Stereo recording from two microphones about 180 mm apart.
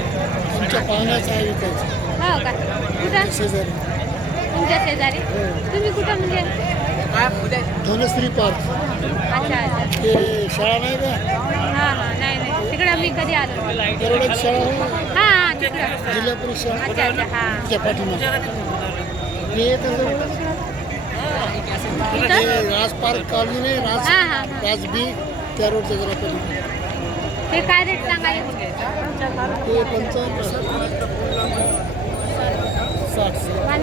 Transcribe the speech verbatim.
तुमच्या पाहुण्याचा आहे विकायचं. हो का? कुठं? शेजारी. तुमच्या शेजारी? तुम्ही कुठं म्हणजे? धनश्री पार्क. अच्छा अच्छा. ते शाळा नाही का? हां हां. नाही नाही तिकडं मी कधी आलो. बरोबर शाळा. हां हां तिकडं जिल्हा परिषद. अच्छा अच्छा. हां त्या पाठीमागे हे येतं राज पार्क कॉलनी नाही राज. हां हां राजबी त्या रोडच्या जरा पलीकडे. हे काय रेट सांगायचे? ते पंचावन्न साठ.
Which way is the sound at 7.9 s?
60° left (ahead or behind).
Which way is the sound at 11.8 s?
Centre (ahead or behind).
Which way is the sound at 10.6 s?
40° left (ahead or behind).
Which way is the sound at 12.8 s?
Centre (ahead or behind).